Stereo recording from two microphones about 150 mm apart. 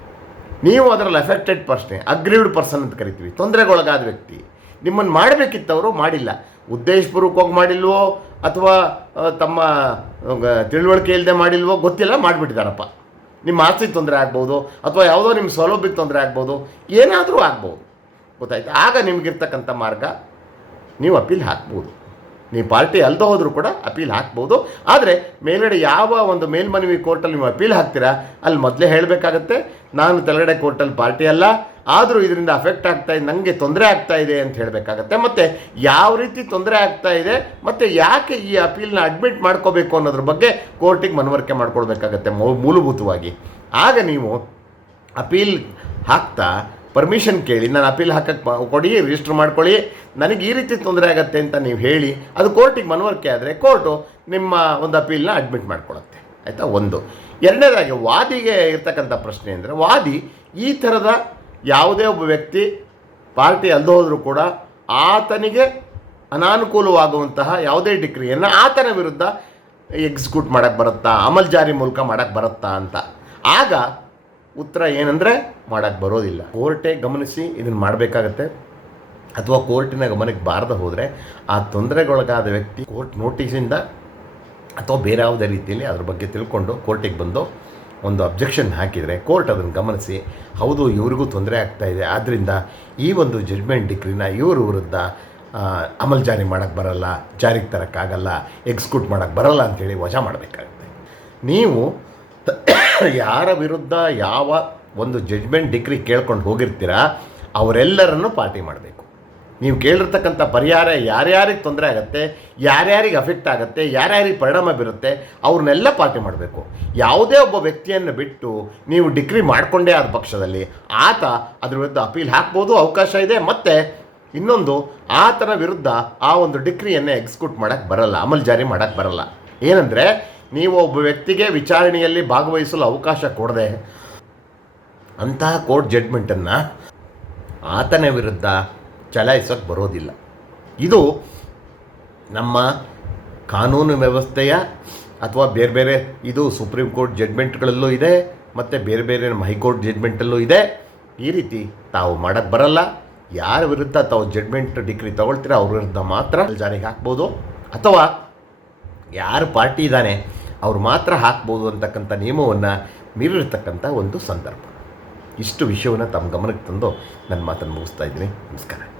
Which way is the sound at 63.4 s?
10° right (ahead or behind).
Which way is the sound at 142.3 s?
10° right (ahead or behind).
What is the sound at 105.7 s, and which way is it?
Speech, 10° right (ahead or behind).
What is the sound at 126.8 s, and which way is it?
Speech, 10° right (ahead or behind).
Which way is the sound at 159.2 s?
10° right (ahead or behind).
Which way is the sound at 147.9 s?
10° right (ahead or behind).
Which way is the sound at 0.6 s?
10° right (ahead or behind).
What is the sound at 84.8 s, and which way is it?
Speech, 10° right (ahead or behind).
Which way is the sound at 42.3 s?
10° right (ahead or behind).